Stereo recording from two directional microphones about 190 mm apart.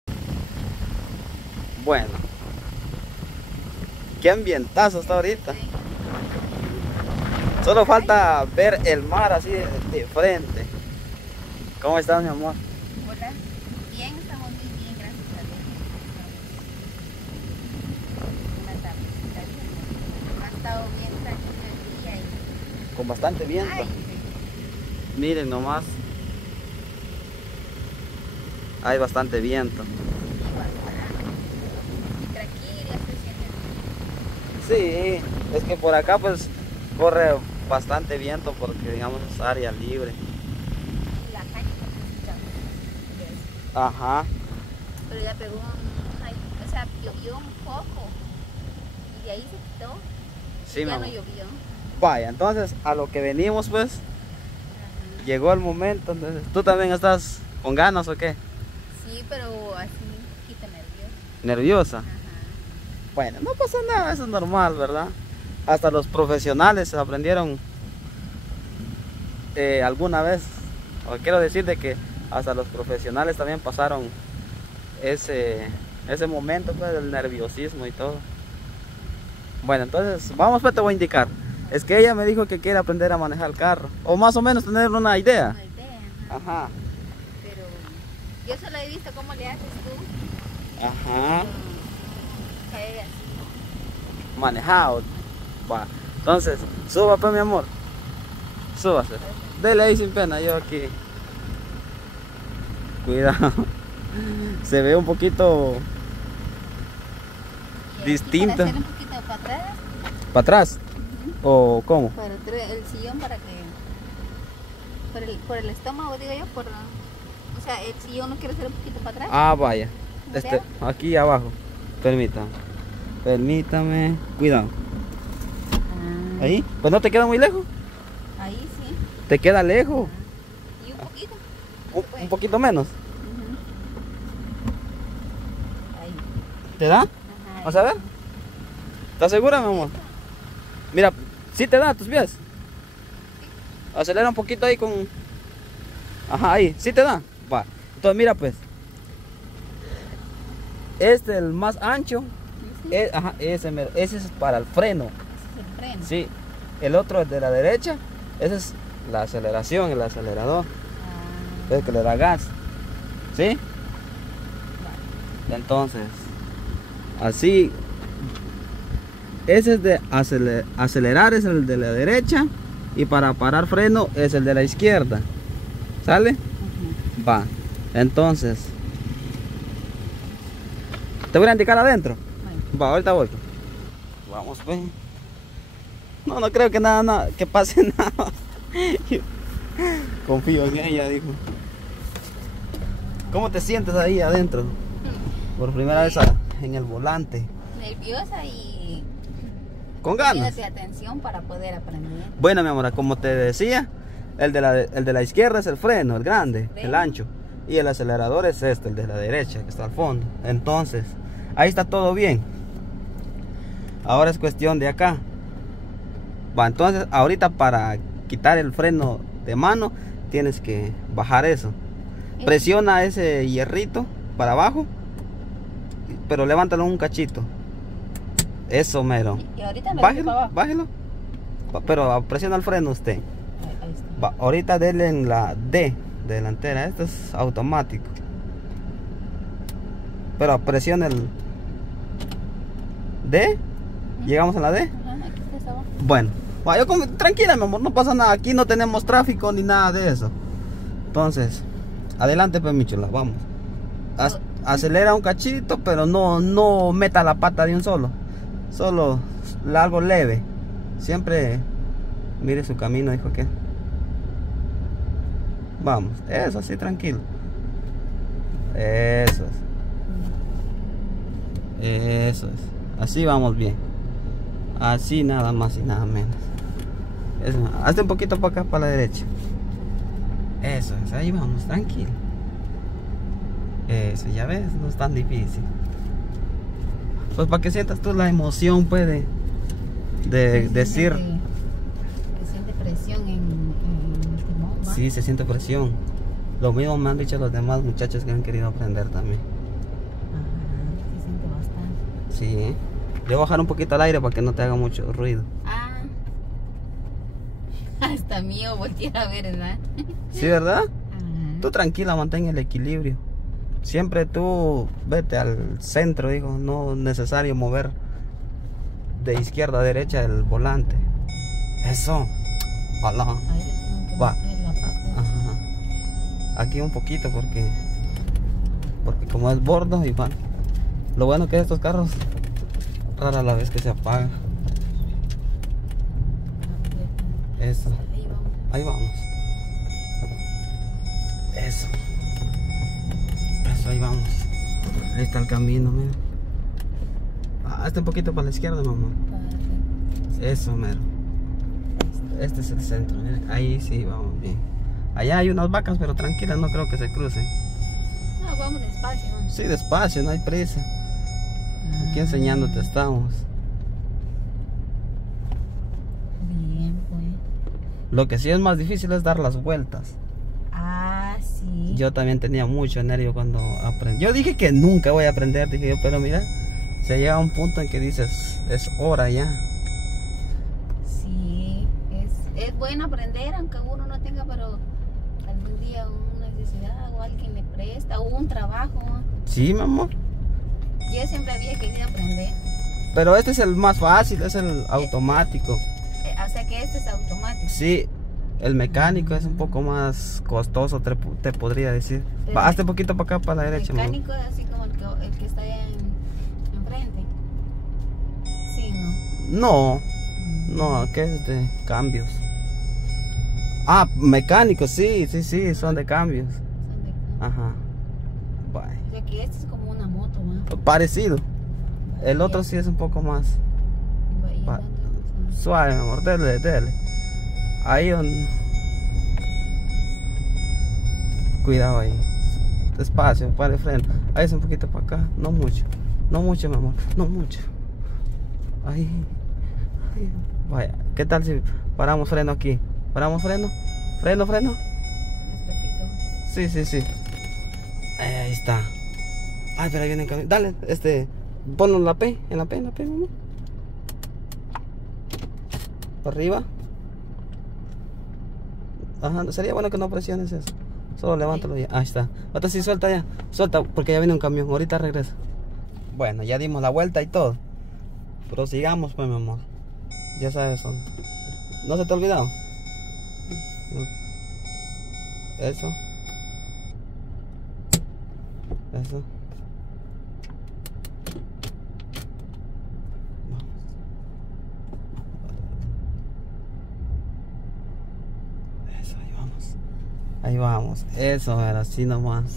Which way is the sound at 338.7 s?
25° right (ahead or behind).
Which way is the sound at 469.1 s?
30° right (ahead or behind).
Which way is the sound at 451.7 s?
25° right (ahead or behind).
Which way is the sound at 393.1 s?
25° right (ahead or behind).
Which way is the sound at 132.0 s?
20° right (ahead or behind).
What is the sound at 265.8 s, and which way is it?
Speech, 10° right (ahead or behind).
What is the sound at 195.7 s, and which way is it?
Speech, 30° right (ahead or behind).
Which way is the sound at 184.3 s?
5° left (ahead or behind).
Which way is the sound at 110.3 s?
20° left (ahead or behind).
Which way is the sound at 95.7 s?
5° right (ahead or behind).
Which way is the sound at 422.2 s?
20° right (ahead or behind).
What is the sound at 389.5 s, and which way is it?
Speech, 25° right (ahead or behind).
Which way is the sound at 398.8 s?
25° right (ahead or behind).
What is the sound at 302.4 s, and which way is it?
A man's voice, 25° right (ahead or behind).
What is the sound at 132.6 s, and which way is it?
Speech, 5° right (ahead or behind).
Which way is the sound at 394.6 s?
30° right (ahead or behind).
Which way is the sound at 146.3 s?
Centre (ahead or behind).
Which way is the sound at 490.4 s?
25° right (ahead or behind).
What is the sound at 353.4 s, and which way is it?
Speech, 15° left (ahead or behind).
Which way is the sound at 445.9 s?
10° left (ahead or behind).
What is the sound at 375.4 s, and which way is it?
Speech, 40° right (ahead or behind).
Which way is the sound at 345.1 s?
25° left (ahead or behind).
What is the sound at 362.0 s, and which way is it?
Speech, 20° right (ahead or behind).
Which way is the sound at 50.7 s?
10° right (ahead or behind).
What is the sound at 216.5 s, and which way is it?
Speech, centre (ahead or behind).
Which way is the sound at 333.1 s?
30° right (ahead or behind).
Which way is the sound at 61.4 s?
5° right (ahead or behind).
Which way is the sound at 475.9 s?
70° right (ahead or behind).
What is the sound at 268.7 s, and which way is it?
Speech, 10° right (ahead or behind).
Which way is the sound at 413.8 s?
20° right (ahead or behind).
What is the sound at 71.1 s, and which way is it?
Speech, 5° right (ahead or behind).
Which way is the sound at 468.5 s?
45° right (ahead or behind).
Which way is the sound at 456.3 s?
25° right (ahead or behind).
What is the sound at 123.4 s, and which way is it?
Speech, 40° right (ahead or behind).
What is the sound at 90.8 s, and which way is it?
Speech, 40° left (ahead or behind).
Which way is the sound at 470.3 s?
25° right (ahead or behind).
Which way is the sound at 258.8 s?
15° right (ahead or behind).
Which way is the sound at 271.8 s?
30° right (ahead or behind).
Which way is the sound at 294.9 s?
30° right (ahead or behind).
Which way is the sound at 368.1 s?
30° right (ahead or behind).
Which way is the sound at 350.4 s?
20° left (ahead or behind).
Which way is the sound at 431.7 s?
15° right (ahead or behind).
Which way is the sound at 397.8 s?
35° right (ahead or behind).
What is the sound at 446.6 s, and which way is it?
Speech, centre (ahead or behind).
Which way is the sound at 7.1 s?
Centre (ahead or behind).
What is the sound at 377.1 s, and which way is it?
Speech, 25° right (ahead or behind).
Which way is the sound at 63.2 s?
15° right (ahead or behind).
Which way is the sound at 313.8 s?
5° left (ahead or behind).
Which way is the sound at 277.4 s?
15° left (ahead or behind).